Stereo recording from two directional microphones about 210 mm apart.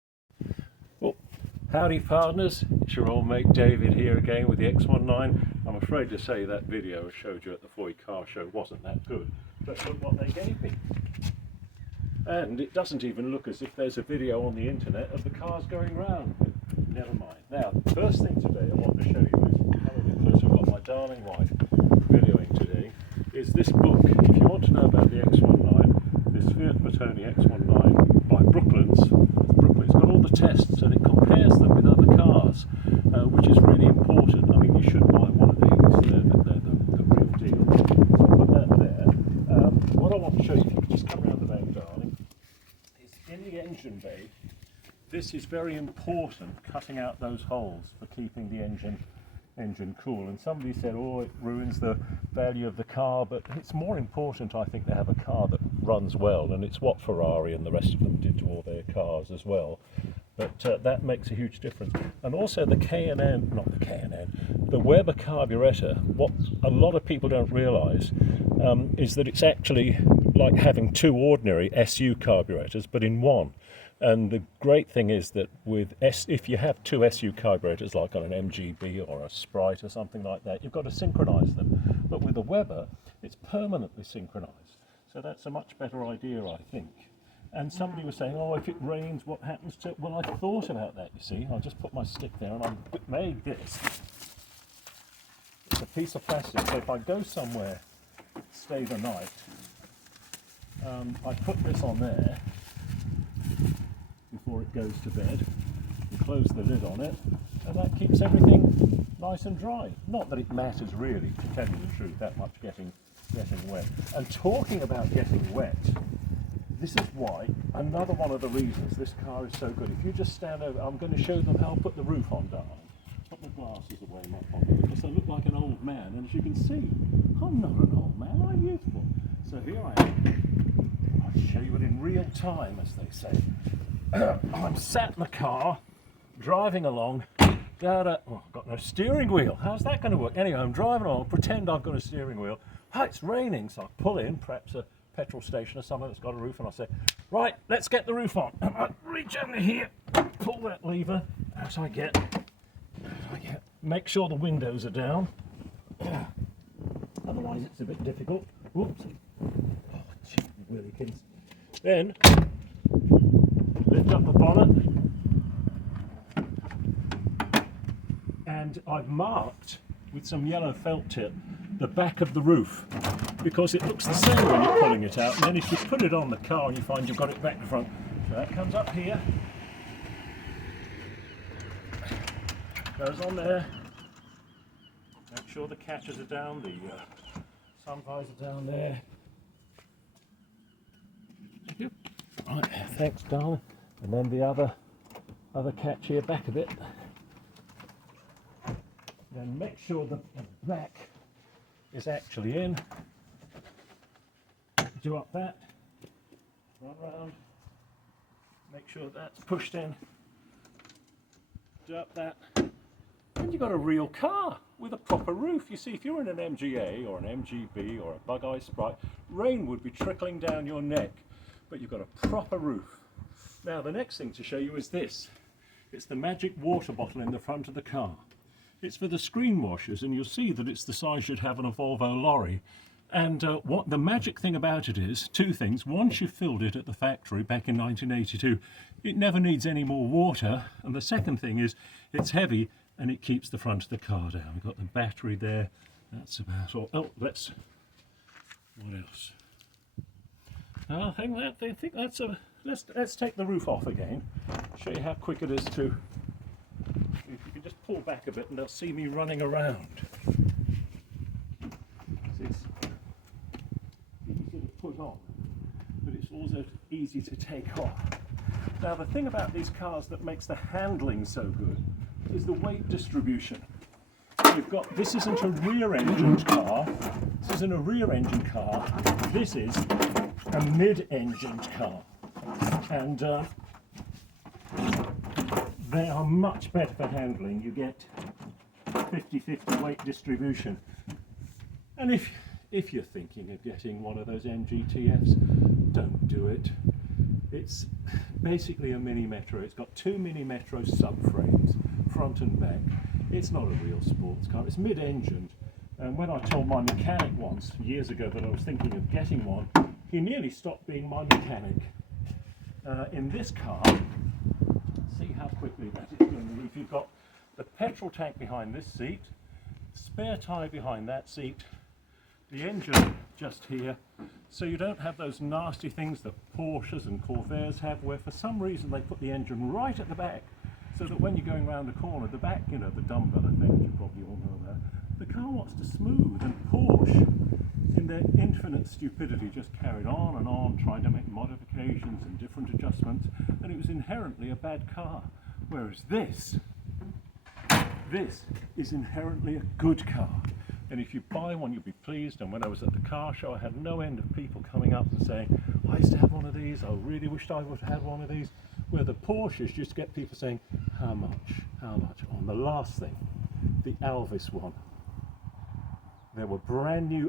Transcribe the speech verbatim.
Well, howdy partners, it's your old mate David here again with the X nineteen. I'm afraid to say that video I showed you at the Foy car show wasn't that good, but look what they gave me. And it doesn't even look as if there's a video on the internet of the cars going round. Never mind. Now, the first thing today I want to show you is, because I've got my darling wife videoing today, is this book. If you want to know about the X nineteen, this Fiat Bertone X nineteen by Brooklands, Brooklands, it's got all the tests and it compares them with other cars, uh, which is really important. I mean, you should buy one of these, they're, they're the, the real deal. So I'll put that there. Um, what I want to show you, if you could just come around the back, darling, is in the engine bay. This is very important, cutting out those holes for keeping the engine engine cool. And somebody said, oh, it ruins the value of the car, but it's more important, I think, to have a car that runs well, and it's what Ferrari and the rest of them did to all their cars as well. But uh, that makes a huge difference. And also the K and N, not the K and N, the Weber carburetor, what a lot of people don't realise um, is that it's actually like having two ordinary S U carburetors, but in one. And the great thing is that with S, if you have two S U carburetors like on an M G B or a Sprite or something like that, you've got to synchronise them. But with a Weber, it's permanently synchronised. So that's a much better idea, I think. And somebody was saying, oh, if it rains, what happens to it? Well, I thought about that, you see. I'll just put my stick there and I made this. It's a piece of plastic, so if I go somewhere, stay the night, um, I put this on there before it goes to bed, and close the lid on it, and that keeps everything nice and dry. Not that it matters really, to tell you the truth, that much getting getting wet. And talking about getting wet, this is why, another one of the reasons this car is so good. If you just stand over, I'm going to show them how to put the roof on, darling. Put my glasses away, my pocket, because I look like an old man, and as you can see, I'm not an old man, I'm youthful. So here I am. I'll show you it in real time, as they say. I'm sat in the car, driving along, da da, oh, I've got no steering wheel. How's that going to work? Anyway, I'm driving along, pretend I've got a steering wheel. Oh, it's raining, so I pull in, perhaps a petrol station or something that's got a roof, and I say, right, let's get the roof on. And I reach under here, pull that lever, as I get, as I get, make sure the windows are down. Otherwise it's a bit difficult. Whoops. Oh, gee, Willikins. Then, lift up the bonnet, and I've marked with some yellow felt tip the back of the roof, because it looks the same when you're pulling it out, and then if you put it on the car and you find you've got it back to front, so that comes up here, goes on there, make sure the catches are down, the uh, sun visors are down there, Thank you. Right, thanks darling. And then the other other catch here back a bit. Then make sure the back is actually in. Do up that, run round, make sure that's pushed in, do up that, and you've got a real car with a proper roof. You see, if you're in an M G A or an M G B or a Bug-Eye Sprite, rain would be trickling down your neck, but you've got a proper roof. Now the next thing to show you is this. It's the magic water bottle in the front of the car. It's for the screen washers, and you'll see that it's the size you'd have on a Volvo lorry. And uh, what the magic thing about it is, two things. Once you've filled it at the factory back in nineteen eighty-two, it never needs any more water. And the second thing is, it's heavy and it keeps the front of the car down. We've got the battery there. That's about all. Oh, let's, what else? I think that, I think that's a, let's, let's take the roof off again. Show you how quick it is to, if you can just pull back a bit and they'll see me running around. It's easy to put on, but it's also easy to take off. Now the thing about these cars that makes the handling so good is the weight distribution. You've got, this isn't a rear engine car, this isn't a rear engine car, this is a mid-engined car, and uh, they are much better for handling. You get fifty fifty weight distribution. And if, if you're thinking of getting one of those M G T Fs, don't do it. It's basically a mini Metro. It's got two mini Metro subframes, front and back. It's not a real sports car, it's mid-engined. And when I told my mechanic once, years ago, that I was thinking of getting one, he nearly stopped being my mechanic. Uh, in this car, see how quickly that is going to leave. You've got the petrol tank behind this seat, spare tyre behind that seat, the engine just here, so you don't have those nasty things that Porsches and Corvairs have, where for some reason they put the engine right at the back, so that when you're going around the corner, the back, you know, the dumbbell effect, you probably all know that, the car wants to smooth, and Porsche, in their infinite stupidity, just carried on and on, trying to make modifications and different adjustments, and it was inherently a bad car. Whereas this, this is inherently a good car. And if you buy one, you'll be pleased. And when I was at the car show, I had no end of people coming up and saying, I used to have one of these, I really wished I would have had one of these. Where the Porsches just get people saying, how much, how much? On the last thing, the Alvis one. There were brand new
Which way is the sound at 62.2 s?
25° left (ahead or behind).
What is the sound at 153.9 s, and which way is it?
Speech, 25° left (ahead or behind).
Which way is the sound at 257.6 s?
40° left (ahead or behind).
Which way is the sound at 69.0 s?
35° left (ahead or behind).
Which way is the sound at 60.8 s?
35° left (ahead or behind).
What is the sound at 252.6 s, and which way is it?
Speech, 25° left (ahead or behind).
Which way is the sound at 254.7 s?
5° left (ahead or behind).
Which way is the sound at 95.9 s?
20° left (ahead or behind).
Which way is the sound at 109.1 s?
15° left (ahead or behind).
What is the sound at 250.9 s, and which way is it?
Speech, 35° left (ahead or behind).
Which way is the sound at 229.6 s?
20° left (ahead or behind).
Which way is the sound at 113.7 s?
15° left (ahead or behind).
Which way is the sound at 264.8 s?
25° left (ahead or behind).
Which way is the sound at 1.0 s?
40° left (ahead or behind).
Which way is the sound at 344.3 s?
10° left (ahead or behind).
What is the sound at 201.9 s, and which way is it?
Speech, 20° left (ahead or behind).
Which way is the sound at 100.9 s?
10° left (ahead or behind).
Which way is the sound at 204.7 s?
5° left (ahead or behind).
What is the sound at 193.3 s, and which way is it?
Speech, 20° left (ahead or behind).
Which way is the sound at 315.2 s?
Centre (ahead or behind).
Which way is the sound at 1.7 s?
10° left (ahead or behind).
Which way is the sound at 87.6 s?
10° left (ahead or behind).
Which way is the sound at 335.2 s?
10° left (ahead or behind).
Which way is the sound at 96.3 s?
5° left (ahead or behind).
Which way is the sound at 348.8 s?
15° left (ahead or behind).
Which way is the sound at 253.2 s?
15° left (ahead or behind).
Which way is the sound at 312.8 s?
15° left (ahead or behind).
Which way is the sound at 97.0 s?
20° left (ahead or behind).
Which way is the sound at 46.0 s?
Centre (ahead or behind).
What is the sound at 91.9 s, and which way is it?
Speech, 25° left (ahead or behind).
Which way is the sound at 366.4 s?
20° left (ahead or behind).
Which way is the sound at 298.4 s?
15° left (ahead or behind).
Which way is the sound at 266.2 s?
10° left (ahead or behind).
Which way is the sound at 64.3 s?
30° left (ahead or behind).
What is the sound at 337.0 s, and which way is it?
A man's voice, 15° left (ahead or behind).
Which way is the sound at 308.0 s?
10° left (ahead or behind).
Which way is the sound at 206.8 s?
35° left (ahead or behind).